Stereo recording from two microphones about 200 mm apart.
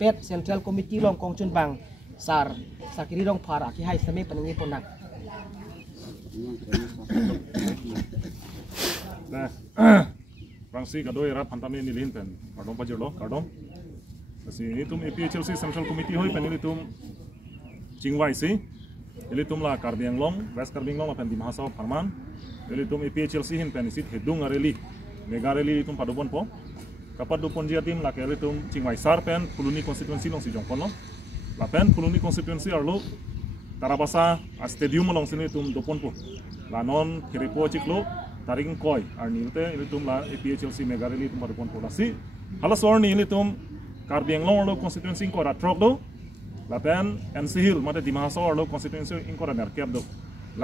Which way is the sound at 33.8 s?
10° right (ahead or behind).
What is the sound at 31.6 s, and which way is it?
Speech, 10° right (ahead or behind).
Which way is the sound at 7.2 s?
Centre (ahead or behind).